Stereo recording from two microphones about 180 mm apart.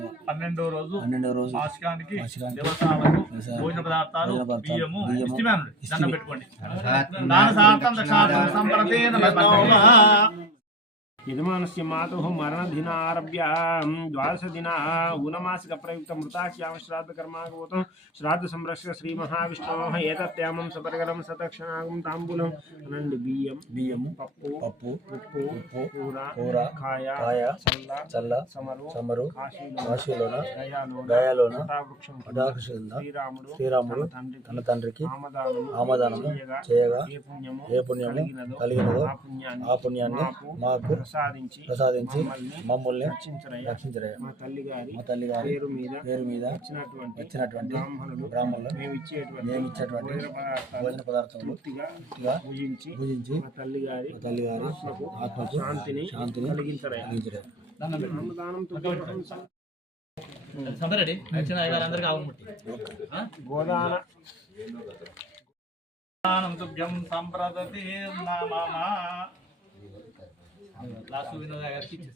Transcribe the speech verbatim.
పన్నెండవ రోజు పన్నెండవ రోజు వార్షికానికి దేవస్థానాలకు భోజన పదార్థాలు బియ్యము ఇష్టమేను దండం పెట్టుకోండి. దాన సార్థం దక్షార్థం సంప్రతేన యజమానస్య మాతుః మరణదినారభ్య ద్వాదశ దినా ఊనమాసిక ప్రయుక్త మృతాఖ్యాం శ్రాద్ధ కర్మాగోతం శ్రాద్ధ సంరక్షక శ్రీ మహావిష్ణోః ఏతత్యామం సపరికరం సతక్షణాగం తాంబూలం అనండి. బియ్యం బియ్యము పప్పు పప్పు ఉప్పు ఉప్పు కూర కూర కాయ కాయ చల్ల చల్ల సమరు సమరు కాశీలోన గయాలోన వృక్షం శ్రీరాముడు శ్రీరాముడు తన తండ్రికి ఆమదానము చేయగా ఏ పుణ్యము ఏ పుణ్యము కలిగినదో ఆ పుణ్యాన్ని మాకు ప్రసాదించి ప్రసాదించి మమ్మల్ని రక్షించరయ్యా. మా తల్లి గారి మా తల్లి గారి పేరు మీద పేరు మీద వచ్చినటువంటి వచ్చినటువంటి బ్రాహ్మణులు బ్రాహ్మణులు మేము ఇచ్చేటువంటి మేము ఇచ్చేటువంటి భోజన పదార్థాలు పూర్తిగా పూజించి పూజించి మా తల్లి గారి తల్లి గారి ఆత్మకు శాంతిని శాంతిని కలిగించరయ్యా. గోదాన తుభ్యం సంప్రదతి నామా లాస్ట్ వినోద గారికి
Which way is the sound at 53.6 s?
45° right (ahead or behind).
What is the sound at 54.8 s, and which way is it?
A man's voice, 35° right (ahead or behind).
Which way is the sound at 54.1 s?
50° right (ahead or behind).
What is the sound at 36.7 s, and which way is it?
Speech, 30° right (ahead or behind).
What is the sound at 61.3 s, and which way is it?
A man's voice, 55° left (ahead or behind).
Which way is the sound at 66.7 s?
Centre (ahead or behind).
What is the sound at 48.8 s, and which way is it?
Speech, 60° right (ahead or behind).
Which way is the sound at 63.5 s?
25° left (ahead or behind).